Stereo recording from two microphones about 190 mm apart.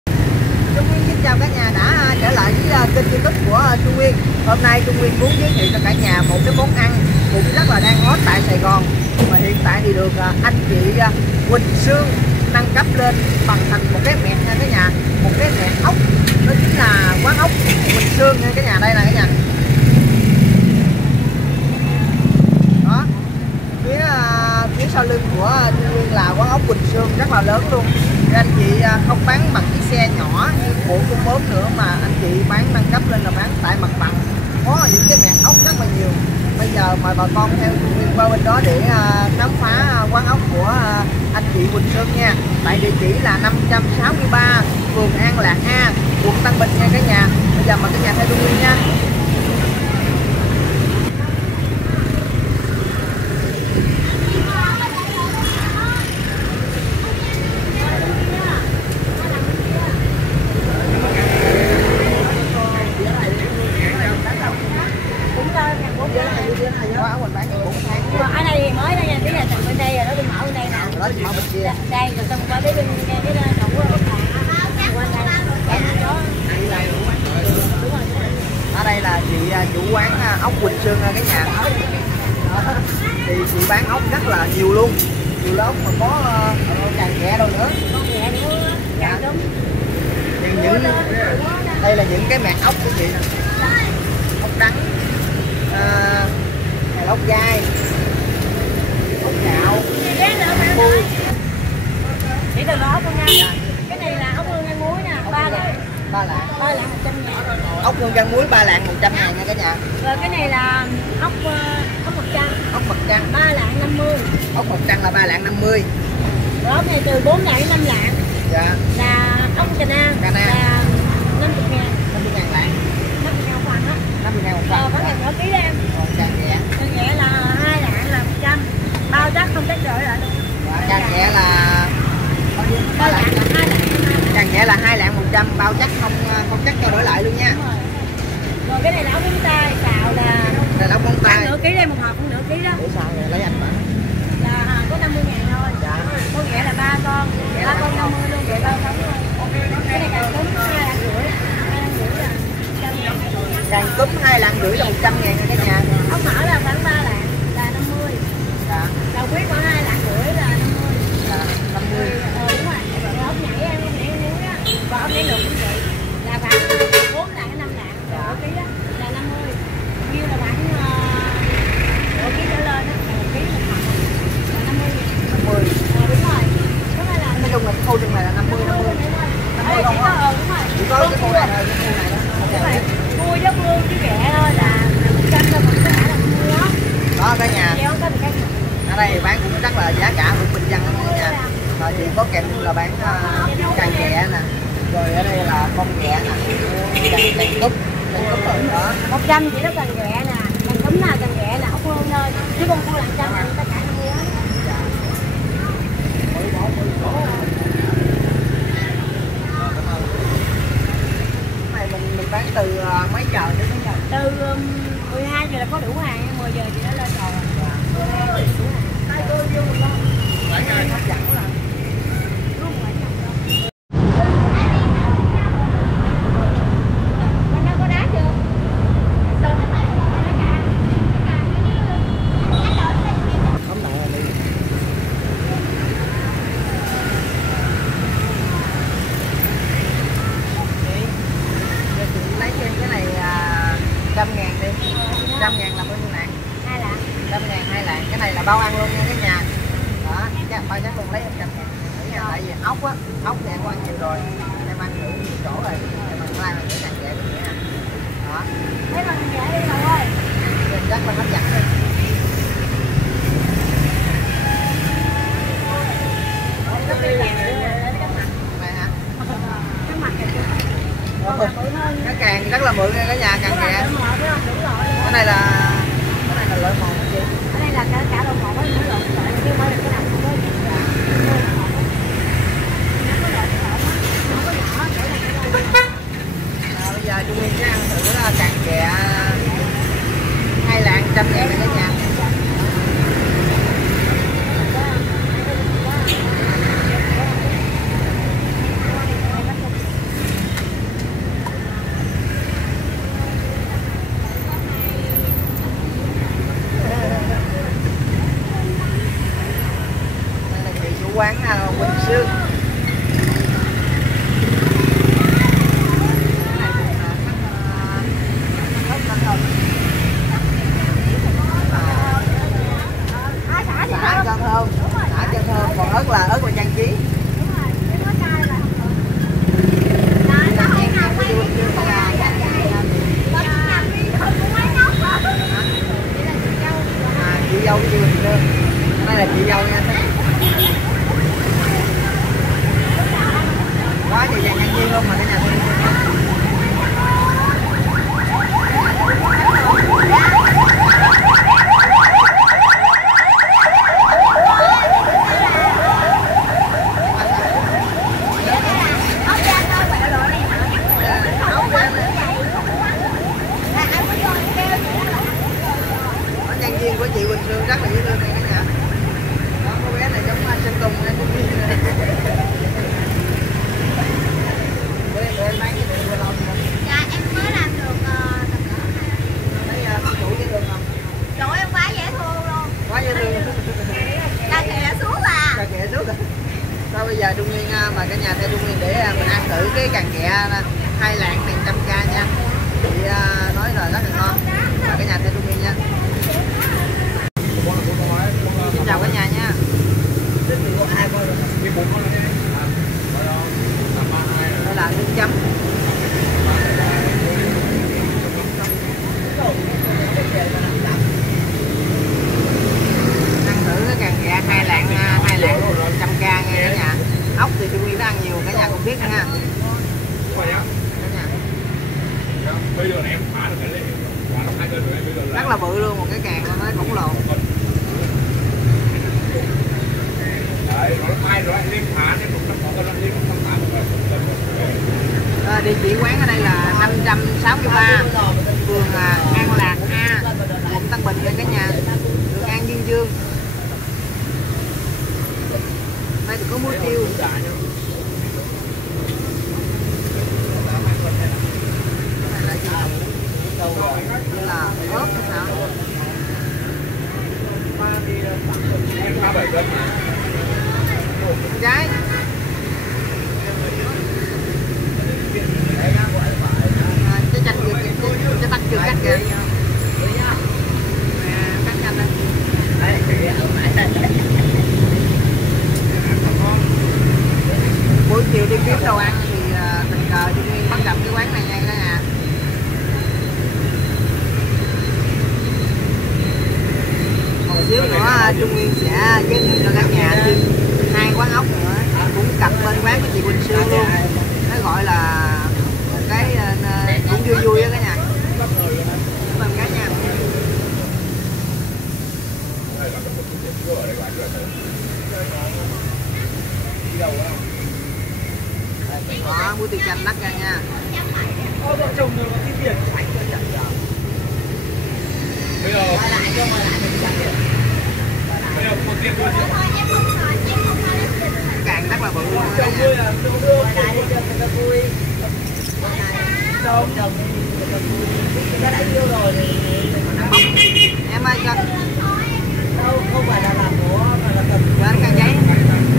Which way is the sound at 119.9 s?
40° right (ahead or behind).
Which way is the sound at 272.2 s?
5° right (ahead or behind).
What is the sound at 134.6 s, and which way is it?
Speech, 10° right (ahead or behind).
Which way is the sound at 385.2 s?
5° left (ahead or behind).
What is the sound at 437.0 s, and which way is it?
Vehicle, centre (ahead or behind).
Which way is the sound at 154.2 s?
15° right (ahead or behind).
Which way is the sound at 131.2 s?
25° right (ahead or behind).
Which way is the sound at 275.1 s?
Centre (ahead or behind).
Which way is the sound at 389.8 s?
Centre (ahead or behind).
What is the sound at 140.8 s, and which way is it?
Vehicle, 50° right (ahead or behind).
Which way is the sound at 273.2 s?
Centre (ahead or behind).